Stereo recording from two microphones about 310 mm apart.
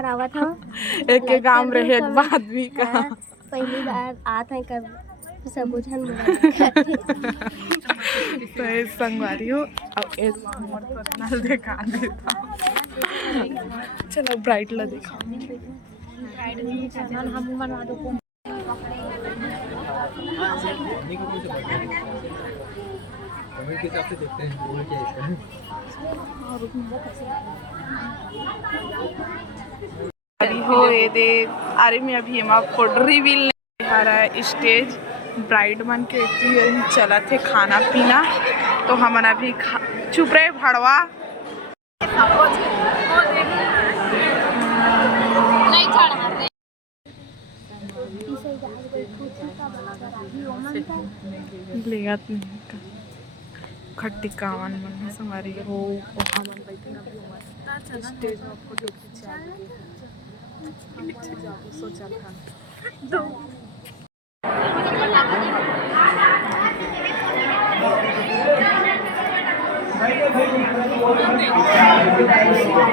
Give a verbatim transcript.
आवत हो एक के काम रहे एक बात भी का पहली बार आत है कर सब बुझन तो इस संगवारी हो अब एक मोर पर्सनल दिखा देता चलो ब्राइट ला दिखा हम मनवा दो कमेंट के हिसाब से देखते हैं वो क्या इसका अभी हो ये दे अरे मैं अभी हम आपको रिवील नहीं आ रहा है स्टेज ब्राइड बन के चला थे खाना पीना तो हम अभी चुप रहे भड़वा खट्टी कावन मन हमारी हो हम स्टेज में फोटो खिंचा सोचा था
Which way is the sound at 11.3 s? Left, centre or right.
Centre.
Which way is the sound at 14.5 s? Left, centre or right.
Centre.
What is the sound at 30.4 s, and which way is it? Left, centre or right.
Speech, centre.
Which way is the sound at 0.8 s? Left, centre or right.
Centre.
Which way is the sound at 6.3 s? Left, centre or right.
Centre.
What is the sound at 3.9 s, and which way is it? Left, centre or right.
Speech, centre.